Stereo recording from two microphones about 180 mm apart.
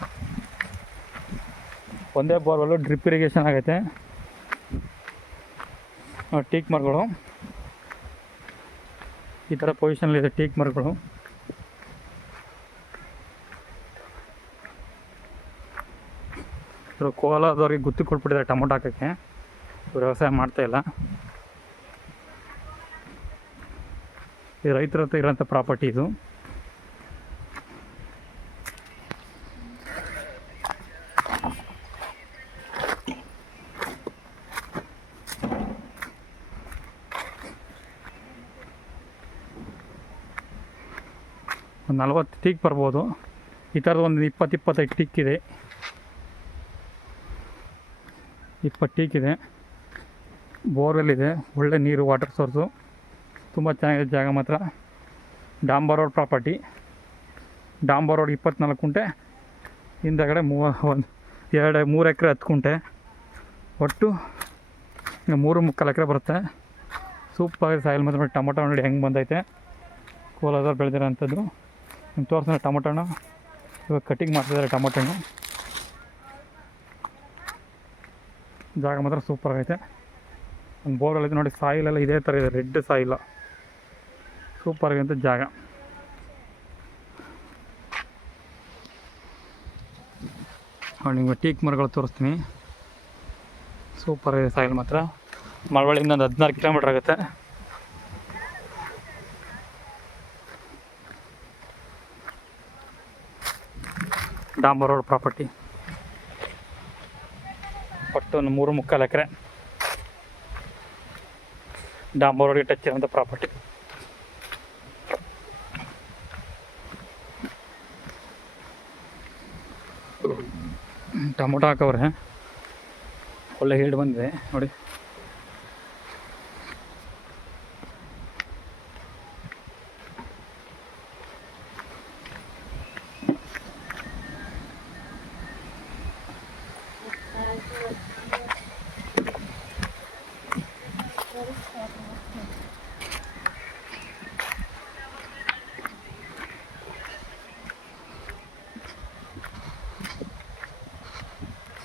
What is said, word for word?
ಒಂದೇ borewell drip irrigation ಆಗೈತೆ. Teak ಮರಗಳು ಈ ಥರ ಪೊಸಿಷನಲ್ಲಿದೆ. ಟೀಕ್ ಮರಗಳು ಇವರು ಕೋಲಾರದವ್ರಿಗೆ ಗುತ್ತಿ ಕೊಟ್ಬಿಟ್ಟಿದ್ದಾರೆ ಟೊಮೊಟೊ ಹಾಕೋಕ್ಕೆ. ಇವರು ವ್ಯವಸಾಯ ಮಾಡ್ತಾಯಿಲ್ಲ. ಈ ರೈತರ ಹತ್ರ ಇರೋಂಥ ಪ್ರಾಪರ್ಟಿ ಇದು. ಒಂದು ನಲ್ವತ್ತು ಟೀಕ್ ಬರ್ಬೋದು. ಈ ಥರದ್ದು ಒಂದು ಇಪ್ಪತ್ತು ಇಪ್ಪತ್ತೈದು ಟೀಕ್ ಇದೆ. ಇಪ್ಪತ್ತು ಟೀಕ್ ಇದೆ. ಬೋರ್ವೆಲ್ ಇದೆ. ಒಳ್ಳೆ ನೀರು, ವಾಟರ್ ಸೋರ್ಸು ತುಂಬ ಚೆನ್ನಾಗಿದೆ ಜಾಗ ಮಾತ್ರ. ಡಾಂಬರ್ ರೋಡ್ ಪ್ರಾಪರ್ಟಿ. ಡಾಂಬರ್ ರೋಡ್ ಇಪ್ಪತ್ನಾಲ್ಕು ಕುಂಟೆ, ಹಿಂದಗಡೆ ಮೂವ ಒಂದು ಎರಡು ಮೂರು ಎಕರೆ ಹತ್ತು ಕುಂಟೆ, ಒಟ್ಟು ಮೂರು ಮುಕ್ಕಾಲು ಎಕರೆ ಬರುತ್ತೆ. ಸೂಪರಾಗಿ ಸಾಯಿಲ್ ಮಾತ್ರ. ಟೊಮೊಟೊ ನೋಡಿ ಹೆಂಗೆ ಬಂದೈತೆ. ಕೋಲಾರದವ್ರು ಬೆಳೆದಿರೋ ಅಂಥದ್ದು. ನಿಮ್ಗೆ ತೋರಿಸೋಣ ಟೊಮೊಟೊನ. ಇವಾಗ ಕಟಿಂಗ್ ಮಾಡ್ತಿದ್ದಾರೆ ಟೊಮೊಟೊನು. ಜಾಗ ಮಾತ್ರ ಸೂಪರ್ ಆಗೈತೆ. ಒಂದು ಬೋರ್ವೆಲ್ ಐತೆ ನೋಡಿ. ಸಾಯಿಲೆಲ್ಲ ಇದೇ ಥರ ಇದೆ, ರೆಡ್ ಸಾಯಿಲ. ಸೂಪರ್ ಆಗಂತ ಜಾಗ. ನಿಮಗೆ ಟೀಕ್ ಮರಗಳು ತೋರಿಸ್ತೀನಿ. ಸೂಪರ್ ಇದೆ ಸಾಯಿಲ್ ಮಾತ್ರ. ಮಳವಳ್ಳಿಯಿಂದ ಒಂದು ಹದಿನಾರು ಕಿಲೋಮೀಟ್ರ್ ಆಗುತ್ತೆ. ಡಾಂಬರ್ ರೋಡ್ ಪ್ರಾಪರ್ಟಿ. ಒಟ್ಟು ಒಂದು ಮೂರು ಮುಕ್ಕಾಲು ಎಕರೆ ಡಾಂಬರ್ ರೋಡ್ಗೆ ಟಚ್ ಇರೋಂಥ ಪ್ರಾಪರ್ಟಿ. ಟೊಮೊಟೊ ಹಾಕವ್ರೆ. ಒಳ್ಳೆ ಹೀಲ್ಡ್ ಬಂದಿದೆ ನೋಡಿ.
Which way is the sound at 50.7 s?
15° left (ahead or behind).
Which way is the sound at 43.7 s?
5° left (ahead or behind).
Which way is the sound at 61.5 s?
Centre (ahead or behind).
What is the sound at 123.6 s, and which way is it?
Speech, centre (ahead or behind).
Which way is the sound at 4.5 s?
5° left (ahead or behind).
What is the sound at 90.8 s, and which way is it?
Speech, 10° right (ahead or behind).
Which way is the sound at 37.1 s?
Centre (ahead or behind).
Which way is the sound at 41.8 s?
Centre (ahead or behind).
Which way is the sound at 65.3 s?
15° left (ahead or behind).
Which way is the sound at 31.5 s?
30° left (ahead or behind).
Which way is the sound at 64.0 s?
5° left (ahead or behind).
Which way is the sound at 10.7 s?
15° left (ahead or behind).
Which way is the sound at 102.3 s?
25° right (ahead or behind).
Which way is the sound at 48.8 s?
25° left (ahead or behind).